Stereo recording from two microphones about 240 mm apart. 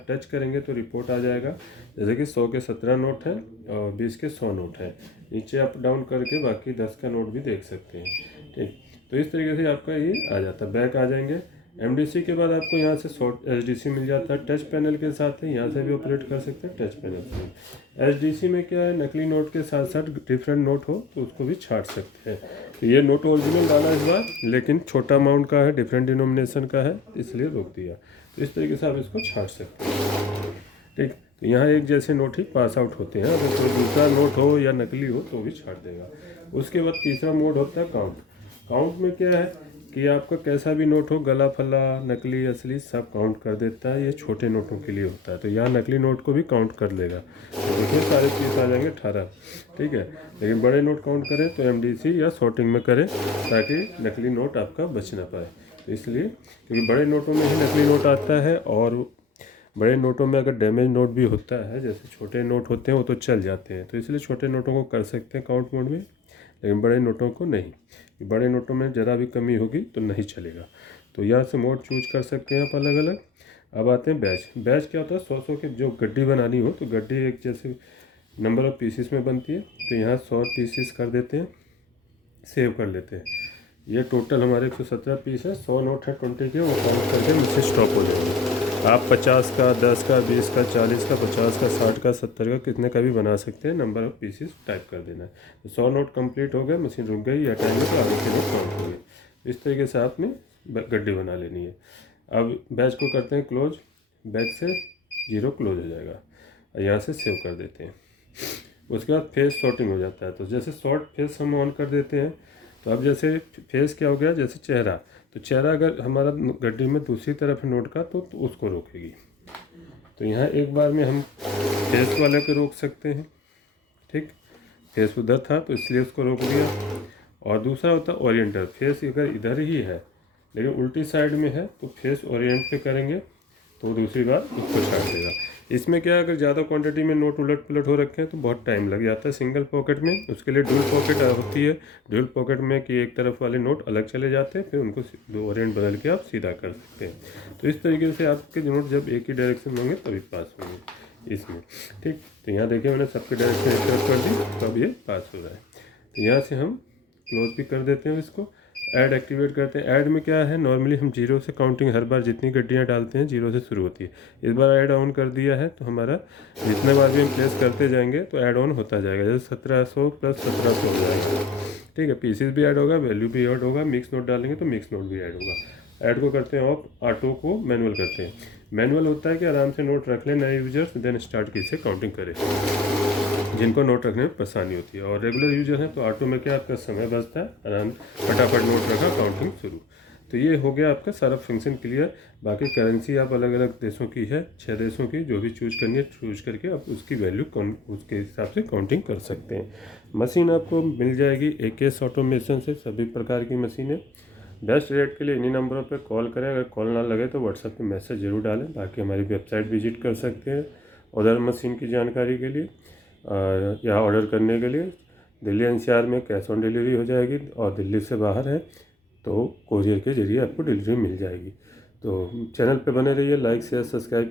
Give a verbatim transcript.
Touch करेंगे तो report आ जाएगा। जैसे कि सौ के सत्रह नोट हैं और बीस के सौ नोट हैं। नीचे अप डाउन करके बाकी दस का नोट भी देख सकते हैं। ठीक, तो इस तरीके से आपका ये आ जाता है। बैक आ जाएंगे। एमडीसी के बाद आपको यहाँ से शॉर्ट एचडीसी मिल जाता है टच पैनल के साथ है। यहाँ से भी ऑपरेट कर सकते हैं टच पैनल से। एचडीसी में क्या है, नकली नोट के साथ साथ डिफरेंट नोट हो तो उसको भी छाट सकते हैं। तो ये नोट ओरिजिनल डाला इस बार, लेकिन छोटा अमाउंट का है, डिफरेंट डिनोमिनेशन का है, इसलिए रोक दिया। तो इस तरीके से आप इसको छाट सकते हैं। ठीक, तो यहाँ एक जैसे नोट ही पास आउट होते हैं। अगर कोई दूसरा नोट हो या नकली हो तो भी छाट देगा। उसके बाद तीसरा मोड होता है काउंट। काउंट में क्या है कि आपका कैसा भी नोट हो, गला फला, नकली, असली, सब काउंट कर देता है। ये छोटे नोटों के लिए होता है। तो यहाँ नकली नोट को भी काउंट कर लेगा। तो देखिए सारे पीस आ जाएंगे अठारह। ठीक है, लेकिन बड़े नोट काउंट करें तो एमडीसी या सॉर्टिंग में करें ताकि नकली नोट आपका बच ना पाए। तो इसलिए क्योंकि बड़े नोटों में ही नकली नोट आता है, और बड़े नोटों में अगर डैमेज नोट भी होता है, जैसे छोटे नोट होते हैं वो तो चल जाते हैं। तो इसलिए छोटे नोटों को कर सकते हैं काउंट मोड में, लेकिन बड़े नोटों को नहीं। बड़े नोटों में ज़रा भी कमी होगी तो नहीं चलेगा। तो यहाँ से मोड चूज कर सकते हैं आप अलग अलग। अब आते हैं बैच। बैच क्या होता है, सौ सौ के जो गड्डी बनानी हो तो गड्डी एक जैसे नंबर ऑफ पीसीस में बनती है। तो यहाँ सौ पीसीस कर देते हैं, सेव कर लेते हैं। ये टोटल हमारे एक सौ सत्रह पीस है। सौ नोट है ट्वेंटी के, वो काउंट करके मुझसे स्टॉप हो जाएंगे। आप पचास का, दस का, बीस का, चालीस का, पचास का, साठ का, सत्तर का, कितने का भी बना सकते हैं। नंबर ऑफ पीसेस टाइप कर देना है। तो सौ नोट कंप्लीट हो गए, मशीन रुक गई या टाइम तो आगे के नोट काउंट हो गए। इस तरीके से आपने गड्डी बना लेनी है। अब बैच को करते हैं क्लोज। बैच से जीरो क्लोज हो जाएगा और यहाँ से सेव कर देते हैं। उसके बाद फेस सॉर्टिंग हो जाता है। तो जैसे शॉर्ट फेस हम ऑन कर देते हैं, तो अब जैसे फेस क्या हो गया, जैसे चेहरा, तो चेहरा अगर हमारा गड्डी में दूसरी तरफ है नोट का तो, तो उसको रोकेगी। तो यहाँ एक बार में हम फेस वाले को रोक सकते हैं। ठीक, फेस उधर था तो इसलिए उसको रोक दिया। और दूसरा होता है ओरिएंटर। फेस अगर इधर ही है लेकिन उल्टी साइड में है तो फेस ओरिएंट पे करेंगे तो दूसरी बार उसको छाट देगा। इसमें क्या है, अगर ज़्यादा क्वांटिटी में नोट उलट पुलट हो रखे हैं तो बहुत टाइम लग जाता है सिंगल पॉकेट में। उसके लिए डुअल पॉकेट होती है। डुअल पॉकेट में कि एक तरफ वाले नोट अलग चले जाते हैं, फिर उनको दो ओरिएंट बदल के आप सीधा कर सकते हैं। तो इस तरीके से आपके नोट जब एक ही डायरेक्शन होंगे तभी पास होंगे इसमें। ठीक, तो यहाँ देखिए मैंने सबके डायरेक्शन स्टार्ट कर दी, तब ये पास हो रहा है। तो यहाँ से हम क्लोज भी कर देते हैं इसको। ऐड एक्टिवेट करते हैं। ऐड में क्या है, नॉर्मली हम जीरो से काउंटिंग हर बार जितनी गड्डियाँ डालते हैं जीरो से शुरू होती है। इस बार ऐड ऑन कर दिया है तो हमारा जितने बार भी हम प्लेस करते जाएंगे तो ऐड ऑन होता जाएगा। जैसे सत्रह सौ प्लस सत्रह सौ हो जाएगा। ठीक है, पीसेस भी ऐड होगा, वैल्यू भी ऐड होगा, मिक्स नोट डालेंगे तो मिक्स नोट भी ऐड होगा। ऐड को करते हैं ऑफ, ऑटो को मैनुअल करते हैं। मैनुअल होता है कि आराम से नोट रख लें नए यूजर्स, देन स्टार्ट की से काउंटिंग करें जिनको नोट रखने में परेशानी होती है। और रेगुलर यूजर हैं तो ऑटो में क्या आपका समय बचता है, आराम फटाफट नोट रखा, काउंटिंग शुरू। तो ये हो गया आपका सारा फंक्शन क्लियर। बाकी करेंसी आप अलग अलग देशों की है, छः देशों की, जो भी चूज करनी है चूज करके आप उसकी वैल्यू उसके हिसाब से काउंटिंग कर सकते हैं। मशीन आपको मिल जाएगी एकेएस ऑटोमेशन से, सभी प्रकार की मशीनें। बेस्ट रेट के लिए इन्हीं नंबरों पर कॉल करें। अगर कॉल ना लगे तो व्हाट्सएप पे मैसेज ज़रूर डालें। बाकी हमारी वेबसाइट विजिट कर सकते हैं अदर मशीन की जानकारी के लिए या ऑर्डर करने के लिए। दिल्ली एनसीआर में कैश ऑन डिलीवरी हो जाएगी, और दिल्ली से बाहर है तो कोरियर के जरिए आपको डिलीवरी मिल जाएगी। तो चैनल पे बने रहिए, लाइक शेयर सब्सक्राइब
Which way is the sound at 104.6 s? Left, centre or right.
Left.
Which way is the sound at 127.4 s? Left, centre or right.
Left.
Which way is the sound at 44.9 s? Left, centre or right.
Left.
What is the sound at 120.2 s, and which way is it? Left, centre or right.
Speech, left.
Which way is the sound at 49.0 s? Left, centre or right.
Left.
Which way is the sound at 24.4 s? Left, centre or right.
Left.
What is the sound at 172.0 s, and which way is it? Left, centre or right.
Speech, left.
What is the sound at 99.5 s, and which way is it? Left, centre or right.
Speech, left.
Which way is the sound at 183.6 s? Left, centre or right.
Left.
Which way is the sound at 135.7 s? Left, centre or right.
Left.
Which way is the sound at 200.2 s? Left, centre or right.
Centre.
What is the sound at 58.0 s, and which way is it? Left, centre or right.
Speech, left.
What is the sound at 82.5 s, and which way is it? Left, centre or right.
Speech, left.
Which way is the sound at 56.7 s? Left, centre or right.
Left.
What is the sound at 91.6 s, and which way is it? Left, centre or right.
Speech, left.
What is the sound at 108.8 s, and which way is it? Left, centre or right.
Speech, left.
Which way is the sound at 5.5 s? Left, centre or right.
Left.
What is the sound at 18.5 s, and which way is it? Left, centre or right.
Speech, left.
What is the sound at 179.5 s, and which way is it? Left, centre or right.
Speech, left.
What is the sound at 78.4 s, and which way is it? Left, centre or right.
Speech, left.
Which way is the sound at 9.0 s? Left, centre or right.
Left.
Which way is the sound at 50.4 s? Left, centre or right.
Left.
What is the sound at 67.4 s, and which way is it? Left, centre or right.
Speech, left.